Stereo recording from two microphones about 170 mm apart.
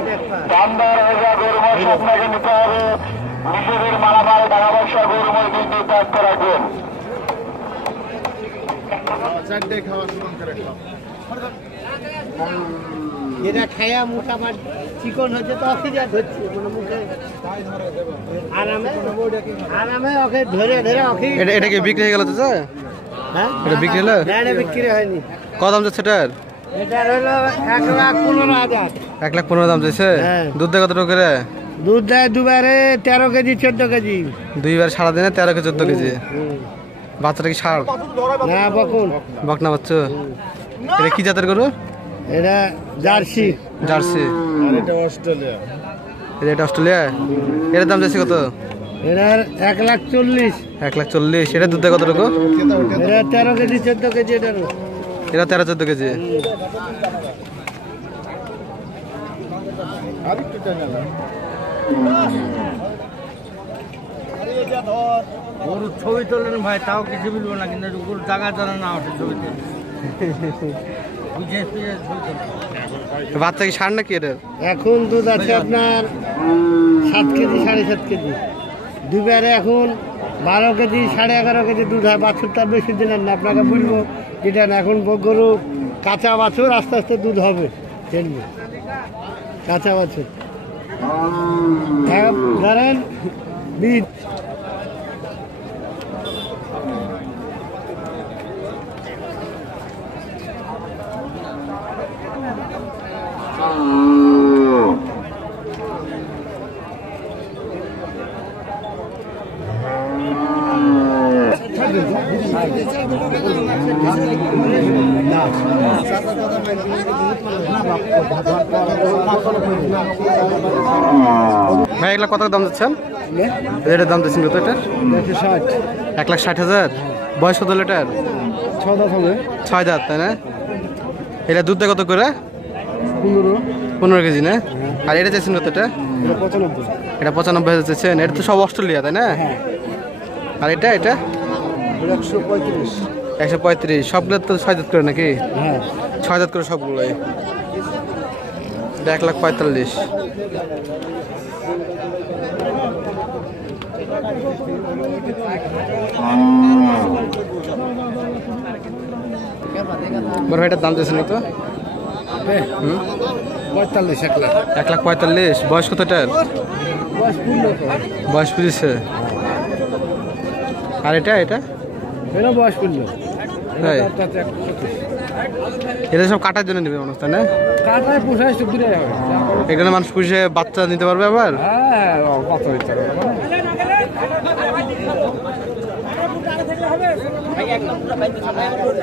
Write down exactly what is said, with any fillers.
আপনাকে নিতে হবে, নিজেদের মালামাল টাকা পয়সা গরু মুরগি দিয়ে ত্যাগ করে রাখবেন। চারটে খাওয়া শুরু করে যেটা খাইয়া মুখ আমার চিকন হচ্ছে তো অক্সিজেন হচ্ছে কোনো মুখে আরামে আরামে ওকে ধরে ধরে অক্সিজেন। এটা কি বিক্রি হয়ে গেল তো স্যার? হ্যাঁ এটা বিক্রি হলো? না এটা বিক্রি হয়নি। কত দাম যাচ্ছে এটার? এটার হলো এক লাখ পনেরো হাজার। এক লাখ পনেরো দাম যাচ্ছে। দুধ দেয় কত করে? দুধ দেয় দুবারে তেরো কেজি চোদ্দ কেজি। দুইবার সারাদিনে তেরো কেজি চোদ্দ কেজি। বাচ্চাটা কি ষাঁড়? না বকন। বকনা বাচ্চা। এটা কি জাতের গরু? এটা জার্সি। জার্সি। আর এটা অস্ট্রেলিয়া। এটা অস্ট্রেলিয়া। এর দাম যাচ্ছে কত? এটার এক লাখ চল্লিশ। এক লাখ চল্লিশ। এটা দুধ দেয় কতটুকু? এটা তেরো কেজি চোদ্দ কেজি। এটার এটা তেরো চোদ্দ কেজি। গরুর ছবি তোলেন ভাই, তাও কিছু বলবো না, কিন্তু গরুর জায়গা জানা না ওঠে ছবিতে। বাচ্চা কি ষাঁড় নাকি এটার? এখন দুধ আছে আপনার সাত কেজি সাড়ে সাত কেজি। দুবারে এখন বারো কেজি সাড়ে এগারো কেজি দুধ হয়। বাছুর তার বেশি দিনের না, আপনাকে বলবো যেটা না। এখন গরু কাঁচা বাছুর, আস্তে আস্তে দুধ হবে। কাঁচা বাছুর ধরেন বীজ ভাই এগুলো কত দাম দিচ্ছেন? এটার দাম দিচ্ছেন কত? এটার এক লাখ ষাট হাজার। বয়স কত লিটার? ছয় দাঁত হবে। ছয় দাঁত তাই না? এটা দুধ দেয় কত করে? পনেরো পনেরো কেজি না? আর এটা চাইছেন কত? এটা পঁচানব্বই। এটা পঁচানব্বই হাজার চাইছেন। এটা তো সব অস্ট্রেলিয়া তাই না? আর এটা এটা একশো পঁয়ত্রিশ। একশো পঁয়ত্রিশ। সবগুলো তো ছয় দাঁত করে নাকি? হ্যাঁ ছয় দাঁত করে সবগুলোই। এক লাখ পঁয়তাল্লিশ। বড় ভাইটার দাম দিয়েছেন তো? পঁয়তাল্লিশ। এক লাখ এক লাখ পঁয়তাল্লিশ। বয়স কতটার? বয়স পুজিছে। আর এটা এটা বয়স পড়লো। এটা সব কাটার জন্য নেবে মানুষ তাই না? এখানে মানুষ পুষে বাচ্চা নিতে পারবে আবার? হ্যাঁ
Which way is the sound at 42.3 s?
50° left (ahead or behind).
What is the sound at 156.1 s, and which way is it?
Moo, 50° left (ahead or behind).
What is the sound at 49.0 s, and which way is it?
Speech, 60° left (ahead or behind).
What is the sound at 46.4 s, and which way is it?
A man's voice, 10° left (ahead or behind).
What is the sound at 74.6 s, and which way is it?
A man's voice, 55° left (ahead or behind).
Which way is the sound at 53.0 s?
60° left (ahead or behind).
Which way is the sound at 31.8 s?
55° left (ahead or behind).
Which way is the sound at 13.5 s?
55° right (ahead or behind).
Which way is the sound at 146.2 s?
10° right (ahead or behind).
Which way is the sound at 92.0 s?
55° left (ahead or behind).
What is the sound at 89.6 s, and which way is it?
A man's voice, 55° left (ahead or behind).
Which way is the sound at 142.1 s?
35° left (ahead or behind).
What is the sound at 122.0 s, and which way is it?
A man's voice, 5° left (ahead or behind).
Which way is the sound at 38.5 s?
55° left (ahead or behind).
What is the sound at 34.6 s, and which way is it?
A man's voice, 5° left (ahead or behind).